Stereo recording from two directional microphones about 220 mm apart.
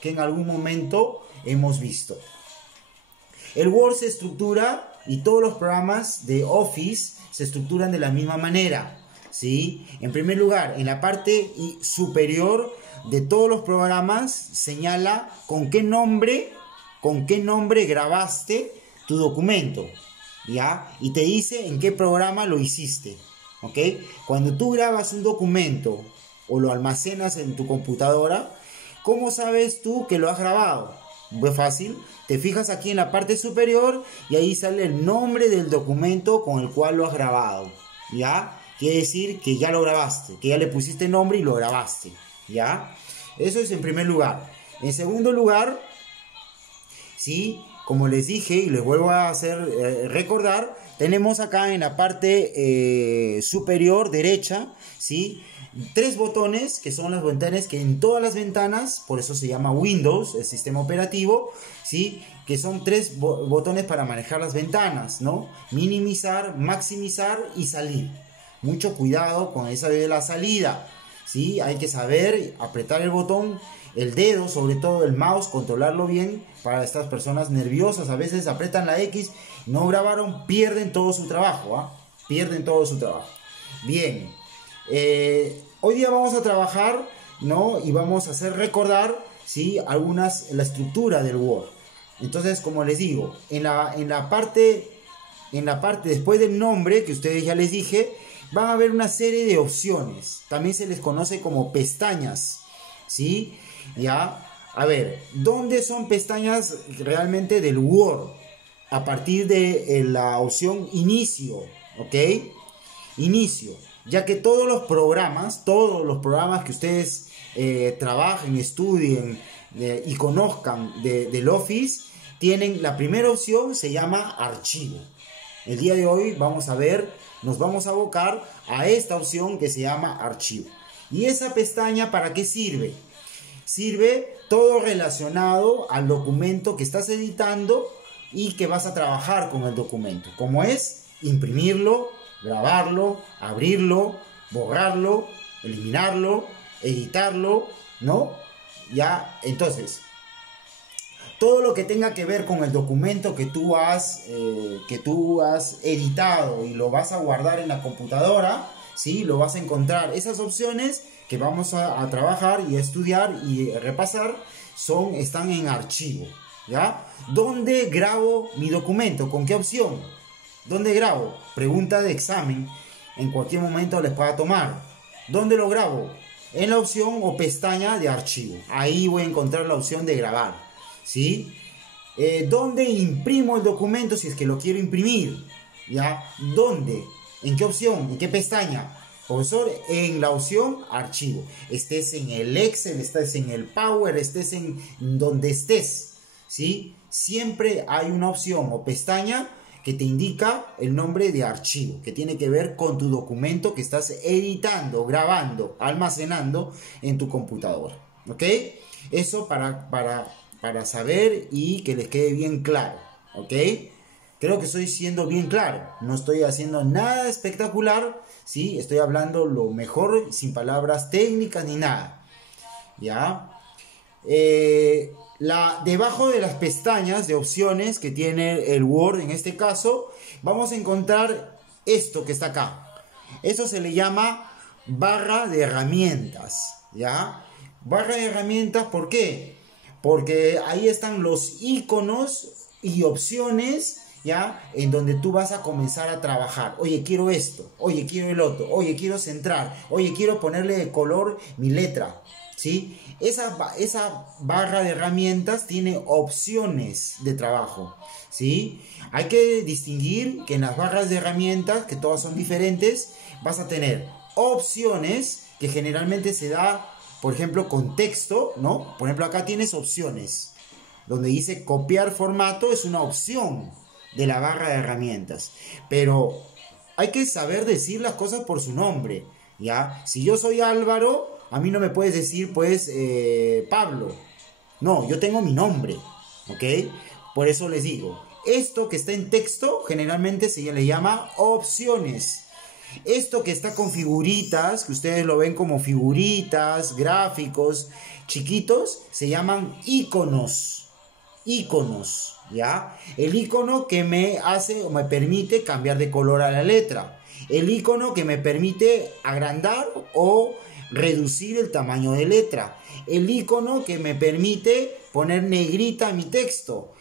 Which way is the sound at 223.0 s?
45° right (ahead or behind).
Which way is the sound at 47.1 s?
45° right (ahead or behind).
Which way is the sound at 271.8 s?
45° right (ahead or behind).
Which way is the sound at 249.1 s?
45° right (ahead or behind).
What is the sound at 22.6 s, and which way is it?
A man's voice, 40° right (ahead or behind).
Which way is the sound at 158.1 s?
55° right (ahead or behind).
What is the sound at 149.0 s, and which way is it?
Speech, 45° right (ahead or behind).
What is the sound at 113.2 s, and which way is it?
Speech, 45° right (ahead or behind).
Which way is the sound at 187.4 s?
45° right (ahead or behind).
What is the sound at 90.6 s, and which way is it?
A man's voice, 50° right (ahead or behind).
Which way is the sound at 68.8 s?
45° right (ahead or behind).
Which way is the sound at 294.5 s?
45° right (ahead or behind).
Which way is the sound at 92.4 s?
50° right (ahead or behind).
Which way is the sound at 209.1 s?
45° right (ahead or behind).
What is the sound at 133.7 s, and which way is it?
Speech, 45° right (ahead or behind).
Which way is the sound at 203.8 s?
45° right (ahead or behind).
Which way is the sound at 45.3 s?
45° right (ahead or behind).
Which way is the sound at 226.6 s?
45° right (ahead or behind).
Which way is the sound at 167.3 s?
45° right (ahead or behind).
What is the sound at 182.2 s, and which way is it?
Speech, 50° right (ahead or behind).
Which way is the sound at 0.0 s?
45° right (ahead or behind).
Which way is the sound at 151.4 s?
45° right (ahead or behind).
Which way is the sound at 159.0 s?
50° right (ahead or behind).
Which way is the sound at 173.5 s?
45° right (ahead or behind).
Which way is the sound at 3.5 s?
50° right (ahead or behind).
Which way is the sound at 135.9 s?
45° right (ahead or behind).